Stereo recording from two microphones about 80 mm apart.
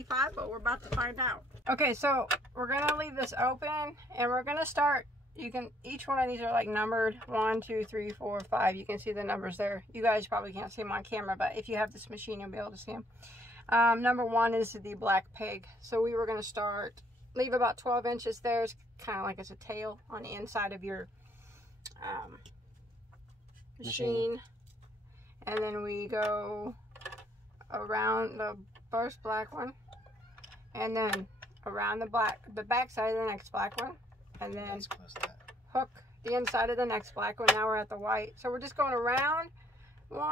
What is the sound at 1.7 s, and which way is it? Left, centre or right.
Speech, right.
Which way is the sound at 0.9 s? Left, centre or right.
Right.